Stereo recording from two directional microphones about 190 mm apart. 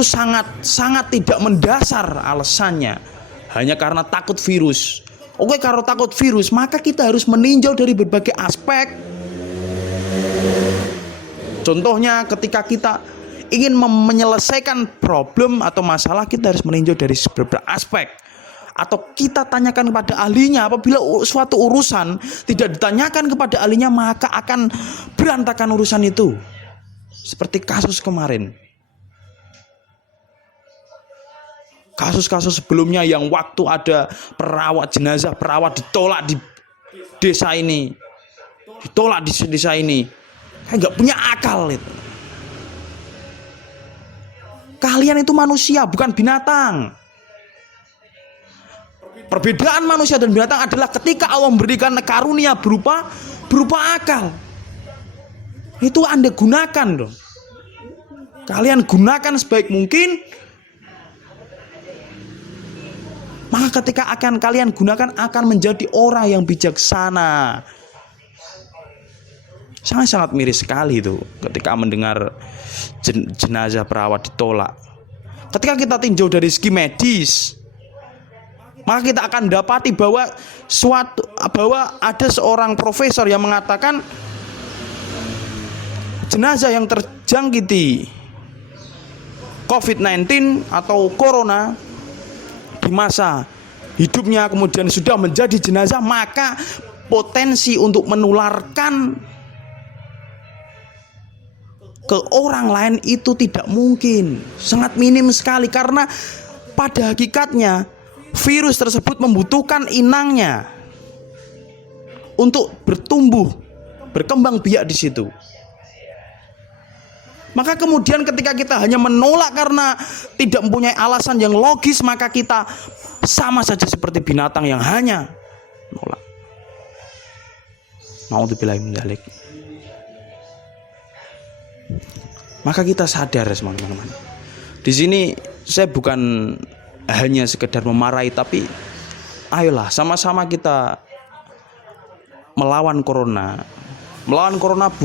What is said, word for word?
sangat sangat tidak mendasar alasannya, hanya karena takut virus. Oke, kalau takut virus maka kita harus meninjau dari berbagai aspek. Contohnya ketika kita ingin menyelesaikan problem atau masalah, kita harus meninjau dari beberapa aspek. Atau kita tanyakan kepada ahlinya. Apabila suatu urusan tidak ditanyakan kepada ahlinya, maka akan berantakan urusan itu. Seperti kasus kemarin, kasus-kasus sebelumnya yang waktu ada perawat jenazah, perawat ditolak di desa ini, ditolak di desa ini, kayak nggak punya akal itu. Kalian itu manusia, bukan binatang. Perbedaan manusia dan binatang adalah ketika Allah memberikan karunia berupa berupa akal, itu Anda gunakan dong. Kalian gunakan sebaik mungkin. Maka ketika akan kalian gunakan akan menjadi orang yang bijaksana. Sangat-sangat miris sekali itu ketika mendengar jen, jenazah perawat ditolak. Ketika kita tinjau dari segi medis, maka kita akan dapati bahwa suatu bahwa ada seorang profesor yang mengatakan jenazah yang terjangkiti covid sembilan belas atau corona di masa hidupnya kemudian sudah menjadi jenazah, maka potensi untuk menularkan ke orang lain itu tidak mungkin, sangat minim sekali, karena pada hakikatnya virus tersebut membutuhkan inangnya untuk bertumbuh, berkembang biak di situ. Maka kemudian ketika kita hanya menolak karena tidak mempunyai alasan yang logis, maka kita sama saja seperti binatang yang hanya menolak. Naudzubillahi min dzalik. Maka kita sadar teman-teman. Di sini saya bukan hanya sekedar memarahi, tapi ayolah sama-sama kita melawan corona. Melawan corona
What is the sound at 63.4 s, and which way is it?
Speech, 50° left (ahead or behind).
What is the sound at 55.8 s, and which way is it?
A man's voice, 55° left (ahead or behind).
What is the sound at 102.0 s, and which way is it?
Speech, 50° left (ahead or behind).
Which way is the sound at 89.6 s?
50° left (ahead or behind).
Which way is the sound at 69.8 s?
55° left (ahead or behind).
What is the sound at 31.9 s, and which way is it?
Speech, 50° left (ahead or behind).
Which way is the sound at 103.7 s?
55° left (ahead or behind).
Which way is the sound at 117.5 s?
45° left (ahead or behind).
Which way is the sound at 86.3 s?
45° left (ahead or behind).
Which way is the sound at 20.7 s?
55° left (ahead or behind).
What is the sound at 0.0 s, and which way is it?
A man's voice, 55° left (ahead or behind).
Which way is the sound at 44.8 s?
50° left (ahead or behind).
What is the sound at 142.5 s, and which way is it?
A man's voice, 55° left (ahead or behind).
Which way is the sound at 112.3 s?
55° left (ahead or behind).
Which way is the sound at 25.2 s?
50° left (ahead or behind).